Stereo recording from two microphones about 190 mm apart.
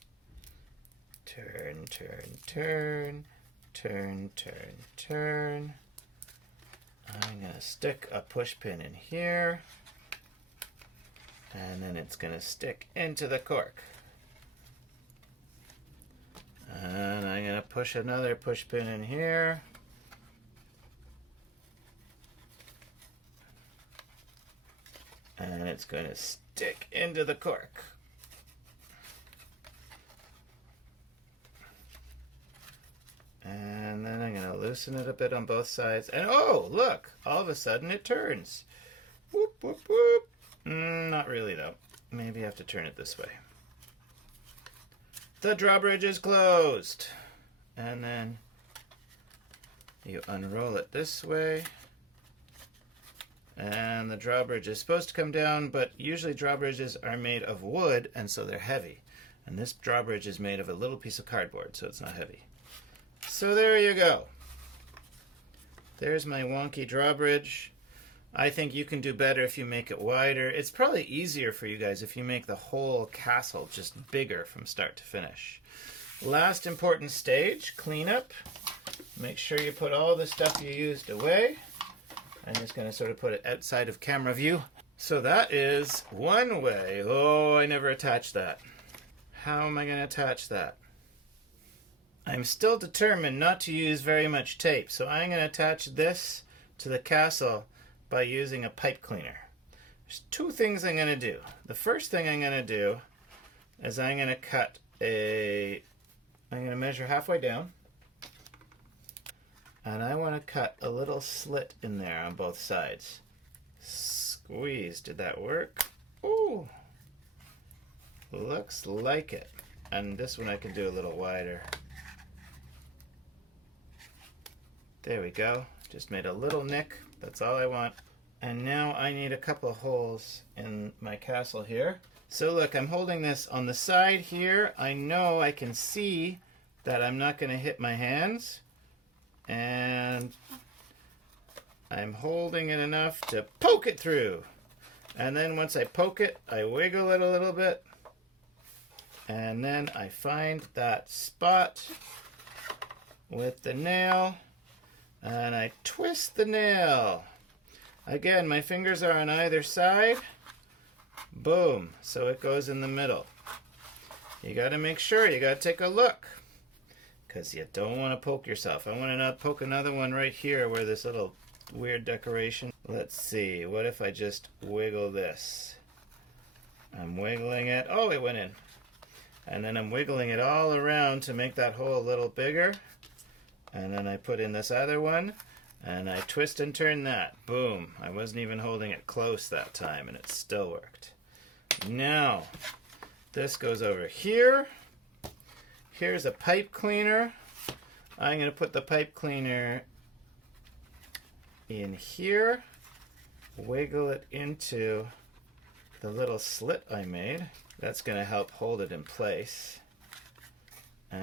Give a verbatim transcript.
Turn, turn, turn, turn, turn, turn. I'm going to stick a push pin in here, and then it's going to stick into the cork. And I'm going to push another push pin in here. And it's going to stick into the cork. And then I'm going to loosen it a bit on both sides. And oh, look, all of a sudden it turns. Whoop, whoop, whoop. Mm, not really, though. Maybe I have to turn it this way. The drawbridge is closed. And then you unroll it this way. And the drawbridge is supposed to come down, but usually drawbridges are made of wood, and so they're heavy. And this drawbridge is made of a little piece of cardboard, so it's not heavy. So there you go. There's my wonky drawbridge. I think you can do better if you make it wider. It's probably easier for you guys if you make the whole castle just bigger from start to finish. Last important stage, cleanup. Make sure you put all the stuff you used away. I'm just going to sort of put it outside of camera view. So that is one way. Oh, I never attached that. How am I going to attach that? I'm still determined not to use very much tape, so I'm going to attach this to the castle by using a pipe cleaner. There's two things I'm going to do. The first thing I'm going to do is I'm going to cut a... I'm going to measure halfway down. And I want to cut a little slit in there on both sides. Squeeze. Did that work? Ooh. Looks like it. And this one I can do a little wider. There we go. Just made a little nick. That's all I want. And now I need a couple of holes in my castle here. So look, I'm holding this on the side here. I know I can see that I'm not going to hit my hands. And I'm holding it enough to poke it through. And then once I poke it, I wiggle it a little bit. And then I find that spot with the nail. And I twist the nail. Again, my fingers are on either side. Boom. So it goes in the middle. You got to make sure. You got to take a look. Because you don't want to poke yourself. I want to poke another one right here where this little weird decoration. Let's see. What if I just wiggle this? I'm wiggling it. Oh, it went in. And then I'm wiggling it all around to make that hole a little bigger. And then I put in this other one. And I twist and turn that. Boom. I wasn't even holding it close that time, and it still worked. Now, this goes over here. Here's a pipe cleaner. I'm going to put the pipe cleaner in here. Wiggle it into the little slit I made. That's going to help hold it in place.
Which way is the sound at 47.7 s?
55° right (ahead or behind).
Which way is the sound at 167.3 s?
45° right (ahead or behind).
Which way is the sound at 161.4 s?
45° right (ahead or behind).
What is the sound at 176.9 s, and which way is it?
Speech, 40° right (ahead or behind).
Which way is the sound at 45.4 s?
50° right (ahead or behind).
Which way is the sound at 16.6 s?
45° right (ahead or behind).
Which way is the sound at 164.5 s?
45° right (ahead or behind).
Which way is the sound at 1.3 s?
45° right (ahead or behind).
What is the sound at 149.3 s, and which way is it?
Speech, 45° right (ahead or behind).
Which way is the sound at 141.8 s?
45° right (ahead or behind).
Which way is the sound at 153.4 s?
40° right (ahead or behind).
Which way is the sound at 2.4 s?
45° right (ahead or behind).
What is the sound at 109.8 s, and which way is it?
Speech, 40° right (ahead or behind).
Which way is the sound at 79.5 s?
45° right (ahead or behind).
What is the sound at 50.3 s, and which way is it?
Speech, 55° right (ahead or behind).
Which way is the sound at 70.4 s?
55° right (ahead or behind).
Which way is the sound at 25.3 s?
40° right (ahead or behind).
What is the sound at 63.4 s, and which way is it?
Speech, 50° right (ahead or behind).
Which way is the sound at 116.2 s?
40° right (ahead or behind).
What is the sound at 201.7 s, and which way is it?
Speech, 50° right (ahead or behind).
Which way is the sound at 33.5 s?
40° right (ahead or behind).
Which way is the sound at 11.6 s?
45° right (ahead or behind).